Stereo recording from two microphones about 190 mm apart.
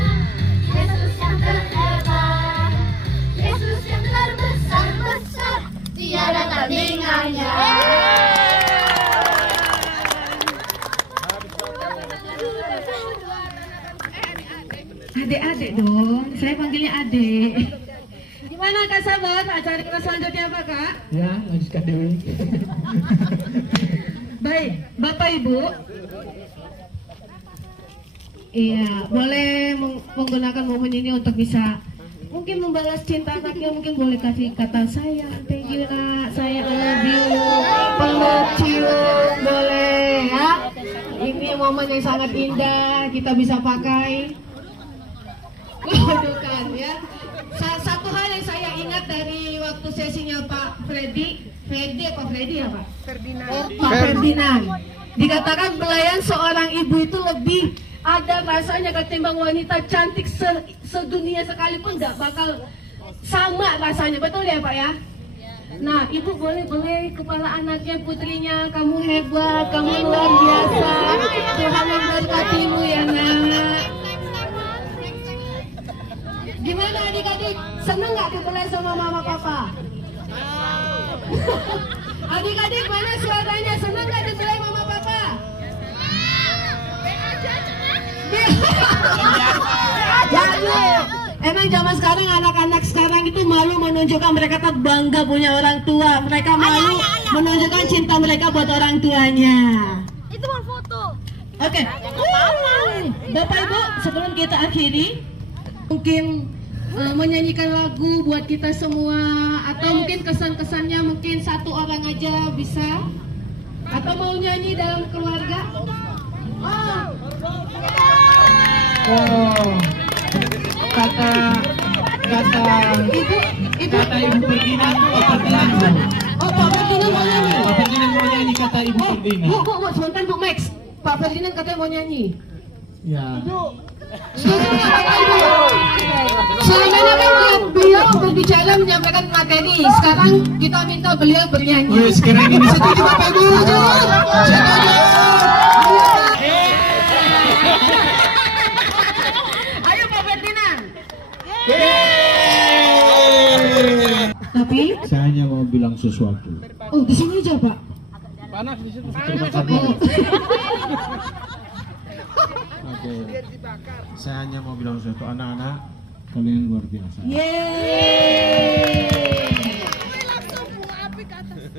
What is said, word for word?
Yesus yang terhebat, Yesus yang terbesar-besar, tiada tandingannya. Adik-adik dong, saya panggilnya adik. Gimana Kak Sabar, acara kita selanjutnya apa Kak? Ya, lanjutkan Dewi. Baik, Bapak Ibu. Iya, boleh menggunakan momen ini untuk bisa mungkin membalas cinta anaknya, mungkin boleh kasih kata sayang, thank you nak, saya I love you, peluk, cium, boleh ya. Ini momen yang sangat indah, kita bisa pakai. Waduh kan ya. Satu hal yang saya ingat dari waktu sesinya Pak Freddy, Freddy apa Freddy ya Pak? Ferdinand. Oh, Pak Ferdinand. Dikatakan pelayan seorang ibu itu lebih ada rasanya ketimbang wanita cantik se sedunia sekalipun tidak bakal sama rasanya, betul ya Pak ya? Nah, ibu boleh-boleh kepala anaknya, putrinya, kamu hebat, kamu luar biasa, Tuhan memberkatimu ya nak. Gimana adik-adik, seneng gak dibelai sama mama papa? Adik-adik mana suaranya, seneng gak dibelai mama papa? Jangan. Emang zaman sekarang anak-anak sekarang itu malu menunjukkan mereka tak bangga punya orang tua. Mereka malu menunjukkan cinta mereka buat orang tuanya. Itu mau foto. Oke. Okay. Bapak Ibu, sebelum kita akhiri, mungkin uh, menyanyikan lagu buat kita semua, atau mungkin kesan-kesannya mungkin satu orang aja bisa, atau mau nyanyi dalam keluarga. Oh. Oh. Kata kata ibu ibu kata ibu Ferdinand, oh Ferdinand oh Pak Ferdinand mau nyanyi, Pak Ferdinand mau nyanyi kata ibu Ferdinand. Bu bu bu sebentar Bu Max, Pak Ferdinand katanya mau nyanyi. Ya. Selama ini kan beliau berbicara menyampaikan materi, sekarang kita minta beliau bernyanyi. Wih, sekarang ini setuju Bapak Ibu? Setuju. Ayo Pak Ferdinand. Tapi saya hanya mau bilang sesuatu. Oh, di sini aja Pak. Panas di situ. Oke. Saya hanya mau bilang sesuatu, anak-anak, kalian luar biasa. Yeay.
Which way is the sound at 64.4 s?
55° left (ahead or behind).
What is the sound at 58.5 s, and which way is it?
A woman's voice, 55° left (ahead or behind).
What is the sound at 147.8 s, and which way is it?
Chatter, 50° right (ahead or behind).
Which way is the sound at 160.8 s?
25° left (ahead or behind).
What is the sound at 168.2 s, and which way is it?
Music, 55° right (ahead or behind).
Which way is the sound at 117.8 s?
45° left (ahead or behind).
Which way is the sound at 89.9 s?
10° left (ahead or behind).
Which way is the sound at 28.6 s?
45° left (ahead or behind).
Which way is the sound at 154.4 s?
50° left (ahead or behind).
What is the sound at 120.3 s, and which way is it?
Music, 45° left (ahead or behind).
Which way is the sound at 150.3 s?
50° right (ahead or behind).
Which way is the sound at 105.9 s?
50° right (ahead or behind).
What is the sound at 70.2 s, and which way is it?
Speech, 35° left (ahead or behind).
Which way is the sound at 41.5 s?
15° right (ahead or behind).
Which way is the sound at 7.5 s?
15° left (ahead or behind).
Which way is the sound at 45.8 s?
50° right (ahead or behind).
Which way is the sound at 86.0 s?
55° right (ahead or behind).